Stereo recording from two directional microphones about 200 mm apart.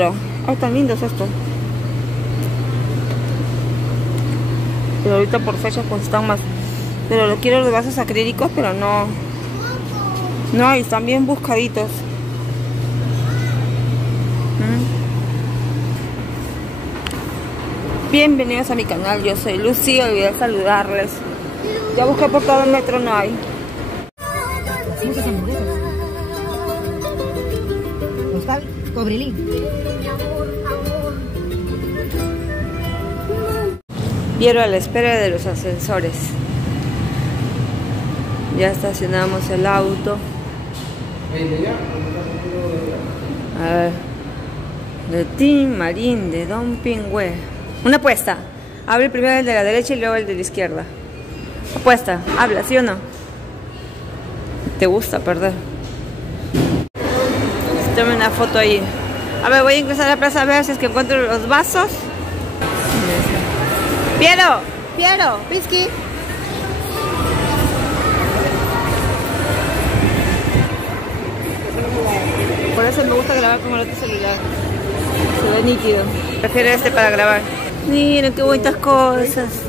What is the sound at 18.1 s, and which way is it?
Speech, 5° right (ahead or behind).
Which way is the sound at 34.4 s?
Centre (ahead or behind).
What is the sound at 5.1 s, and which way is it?
Speech, 5° right (ahead or behind).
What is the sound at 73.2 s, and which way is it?
Speech, 30° left (ahead or behind).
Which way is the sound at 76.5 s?
5° left (ahead or behind).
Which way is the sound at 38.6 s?
Centre (ahead or behind).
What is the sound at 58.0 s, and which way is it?
Speech, 5° left (ahead or behind).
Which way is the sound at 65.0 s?
20° right (ahead or behind).